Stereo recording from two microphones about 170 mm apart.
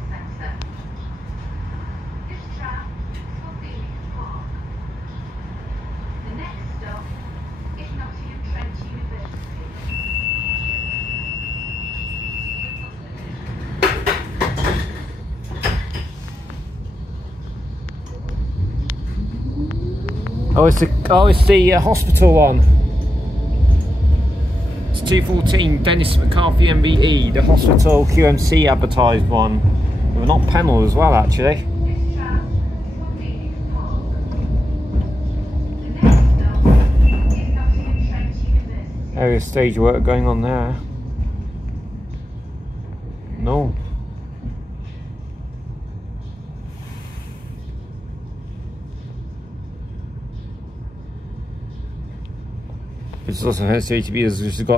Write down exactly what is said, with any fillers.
centre. This tram is for Phoenix Park. The next stop is Nottingham Trent University. Oh, it's the, oh, it's the uh, hospital one. It's two fourteen Dennis McCarthy M B E, the hospital Q M C advertised one. With an op panel as well, actually. Area stage work going on there. No. It's also has to be as it's got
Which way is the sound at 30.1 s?
25° right (ahead or behind).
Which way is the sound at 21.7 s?
20° right (ahead or behind).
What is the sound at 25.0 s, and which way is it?
Speech, 25° right (ahead or behind).